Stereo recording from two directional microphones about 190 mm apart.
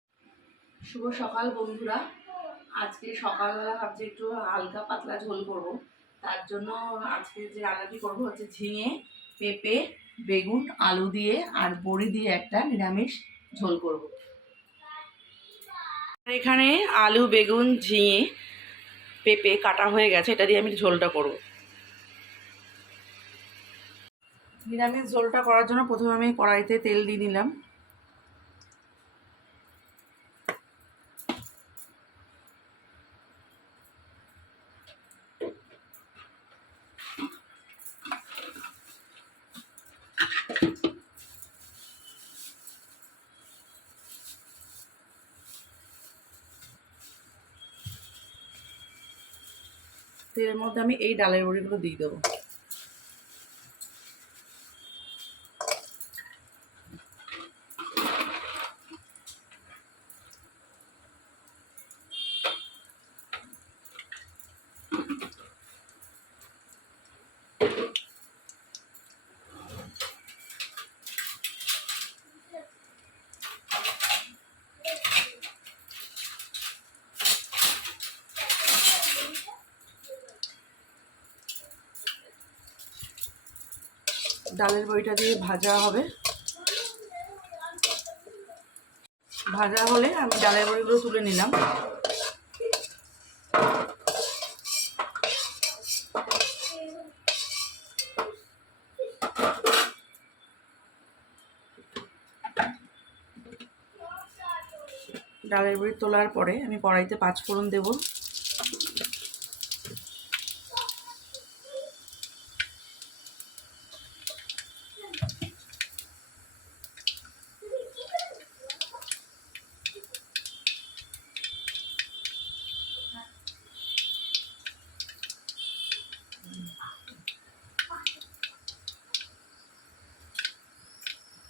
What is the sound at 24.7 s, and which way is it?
Speech, 45° right (ahead or behind).